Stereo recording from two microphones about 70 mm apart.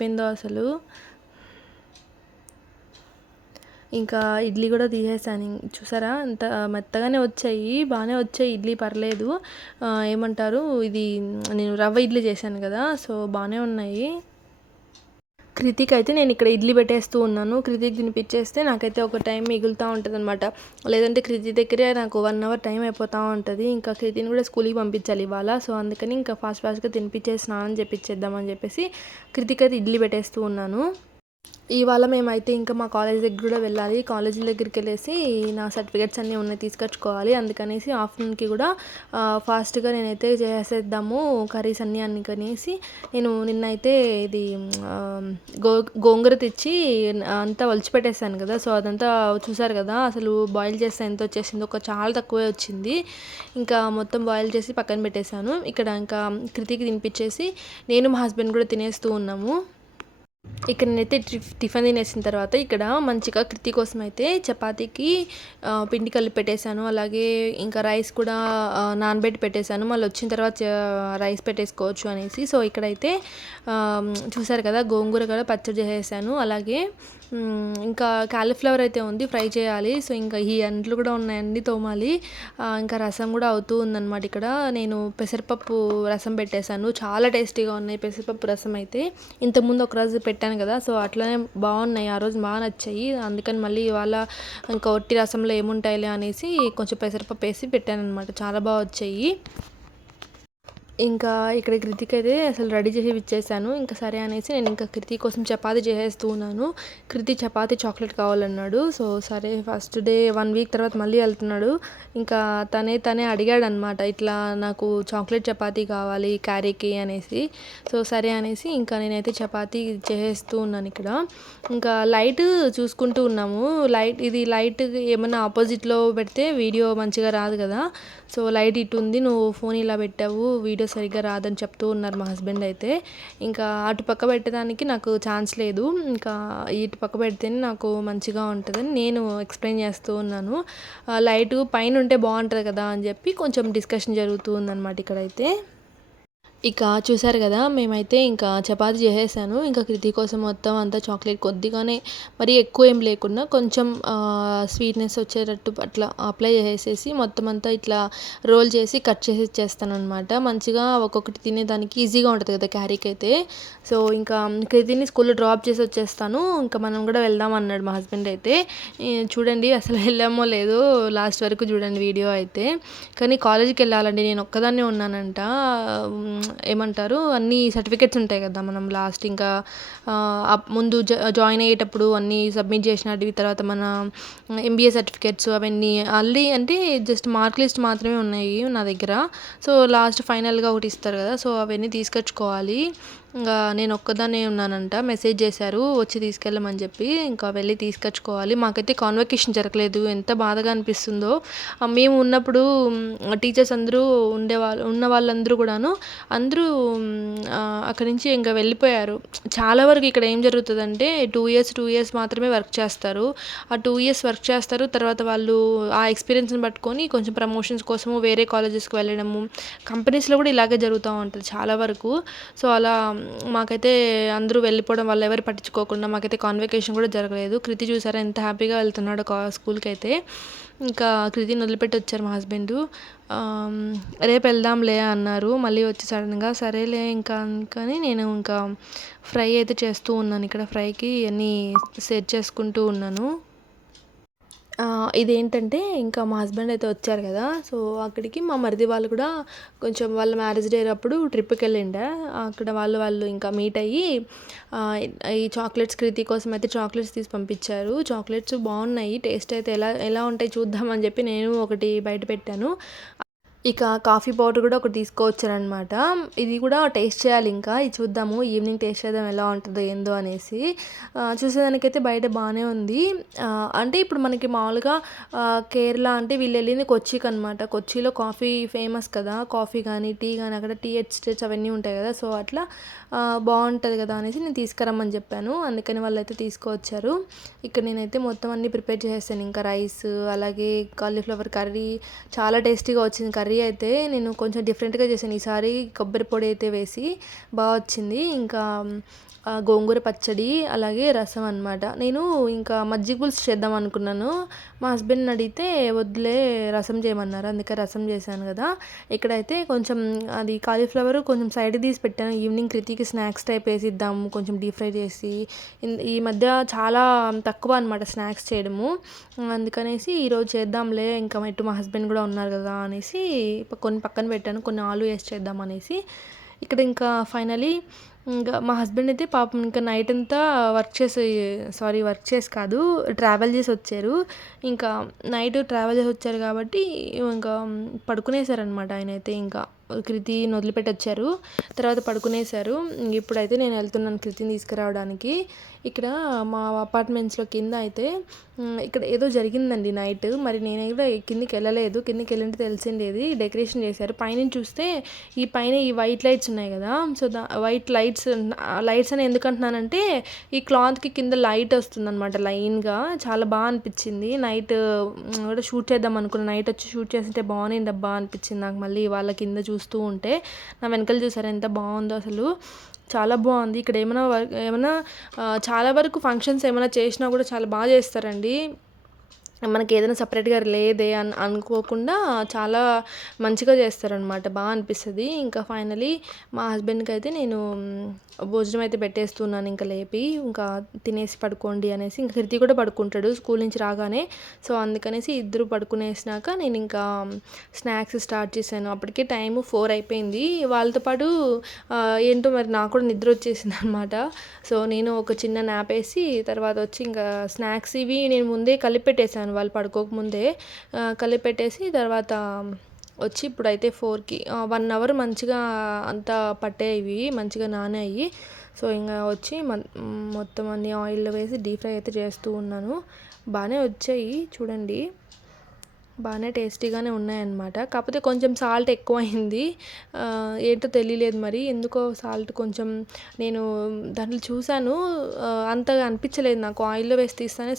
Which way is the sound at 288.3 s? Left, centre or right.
Right.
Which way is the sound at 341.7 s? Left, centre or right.
Centre.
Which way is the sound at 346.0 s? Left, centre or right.
Right.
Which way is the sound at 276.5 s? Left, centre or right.
Right.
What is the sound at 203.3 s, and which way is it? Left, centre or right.
Speech, centre.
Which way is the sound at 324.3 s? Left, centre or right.
Right.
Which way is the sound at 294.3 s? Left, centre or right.
Right.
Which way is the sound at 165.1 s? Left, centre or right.
Centre.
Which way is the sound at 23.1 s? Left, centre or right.
Right.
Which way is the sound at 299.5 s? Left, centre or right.
Right.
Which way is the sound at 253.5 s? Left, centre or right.
Centre.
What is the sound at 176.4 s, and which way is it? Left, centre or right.
A woman's voice, right.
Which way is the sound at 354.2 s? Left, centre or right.
Right.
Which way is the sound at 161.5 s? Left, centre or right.
Right.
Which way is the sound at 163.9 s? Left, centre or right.
Right.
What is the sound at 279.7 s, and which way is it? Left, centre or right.
A woman's voice, right.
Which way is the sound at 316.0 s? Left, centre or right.
Right.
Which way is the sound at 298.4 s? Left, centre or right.
Right.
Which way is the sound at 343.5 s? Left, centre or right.
Right.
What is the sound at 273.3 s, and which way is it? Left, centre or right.
Speech, right.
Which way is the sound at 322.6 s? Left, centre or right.
Centre.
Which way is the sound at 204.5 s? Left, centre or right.
Centre.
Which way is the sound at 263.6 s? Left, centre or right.
Right.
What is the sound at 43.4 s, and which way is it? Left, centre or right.
A woman's voice, right.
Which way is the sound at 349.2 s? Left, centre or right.
Right.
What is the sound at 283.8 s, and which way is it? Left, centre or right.
A woman's voice, right.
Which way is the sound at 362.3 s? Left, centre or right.
Right.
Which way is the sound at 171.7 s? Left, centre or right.
Right.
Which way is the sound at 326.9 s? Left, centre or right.
Centre.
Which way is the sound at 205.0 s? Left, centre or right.
Centre.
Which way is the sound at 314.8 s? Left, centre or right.
Right.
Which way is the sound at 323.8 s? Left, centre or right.
Centre.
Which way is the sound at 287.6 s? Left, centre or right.
Right.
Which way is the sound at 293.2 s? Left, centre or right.
Right.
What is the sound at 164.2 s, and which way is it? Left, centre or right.
A woman's voice, right.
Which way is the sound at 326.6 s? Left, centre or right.
Right.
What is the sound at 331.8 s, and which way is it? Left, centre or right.
A woman's voice, right.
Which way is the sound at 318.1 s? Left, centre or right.
Right.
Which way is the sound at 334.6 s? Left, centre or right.
Centre.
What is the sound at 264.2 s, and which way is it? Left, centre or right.
Speech, right.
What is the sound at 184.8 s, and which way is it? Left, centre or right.
Speech, right.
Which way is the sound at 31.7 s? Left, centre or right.
Right.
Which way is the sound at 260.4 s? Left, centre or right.
Centre.